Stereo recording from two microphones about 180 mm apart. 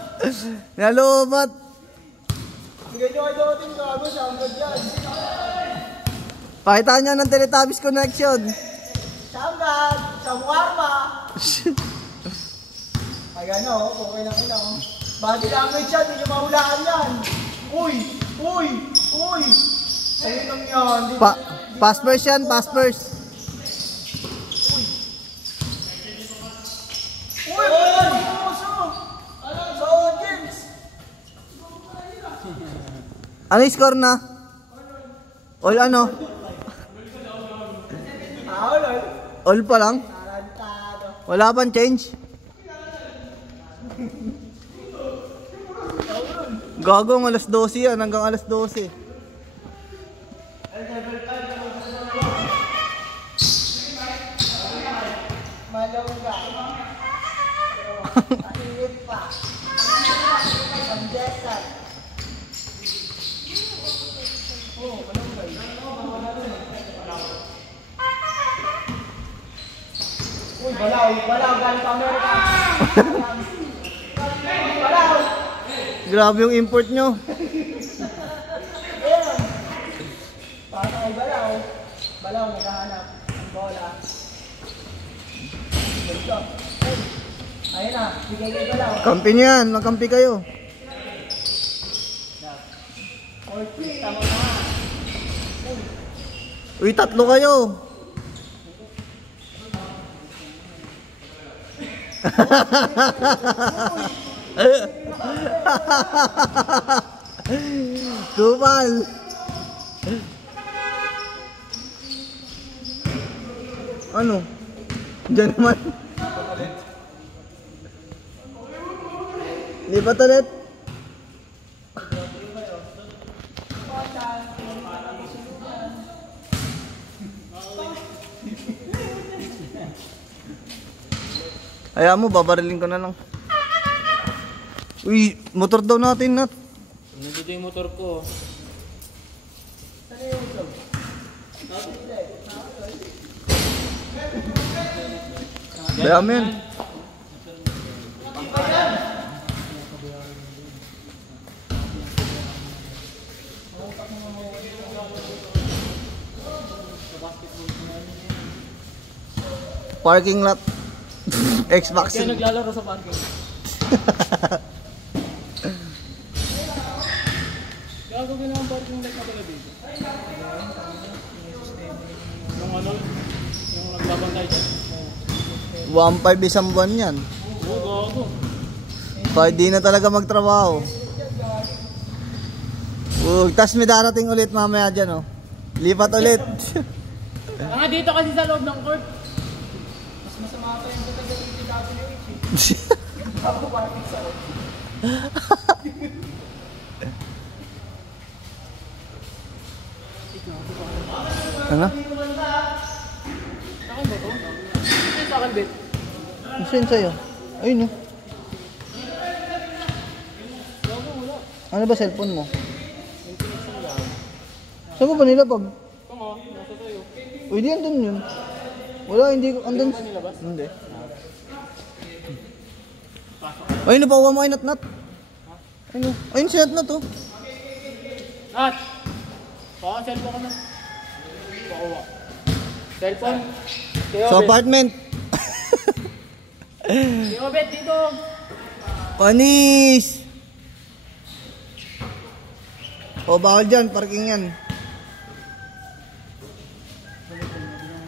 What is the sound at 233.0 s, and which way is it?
Speech, 5° left (ahead or behind).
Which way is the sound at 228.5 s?
Centre (ahead or behind).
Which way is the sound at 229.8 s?
Centre (ahead or behind).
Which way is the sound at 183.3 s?
20° right (ahead or behind).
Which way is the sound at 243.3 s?
50° right (ahead or behind).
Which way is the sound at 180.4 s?
20° right (ahead or behind).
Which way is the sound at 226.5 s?
25° right (ahead or behind).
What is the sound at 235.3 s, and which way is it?
Cough, 50° right (ahead or behind).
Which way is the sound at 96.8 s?
15° left (ahead or behind).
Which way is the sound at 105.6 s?
10° left (ahead or behind).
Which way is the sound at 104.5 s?
Centre (ahead or behind).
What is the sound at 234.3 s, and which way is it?
A man's voice, 40° right (ahead or behind).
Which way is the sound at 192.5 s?
35° right (ahead or behind).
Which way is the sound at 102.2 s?
5° left (ahead or behind).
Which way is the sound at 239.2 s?
55° right (ahead or behind).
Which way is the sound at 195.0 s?
30° right (ahead or behind).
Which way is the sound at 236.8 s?
40° right (ahead or behind).